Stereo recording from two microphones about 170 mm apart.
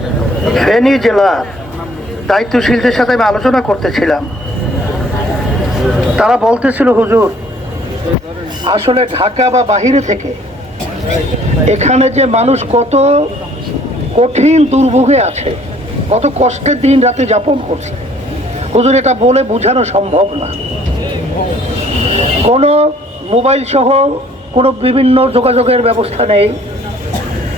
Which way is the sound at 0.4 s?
Centre (ahead or behind).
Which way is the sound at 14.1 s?
40° right (ahead or behind).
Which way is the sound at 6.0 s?
5° right (ahead or behind).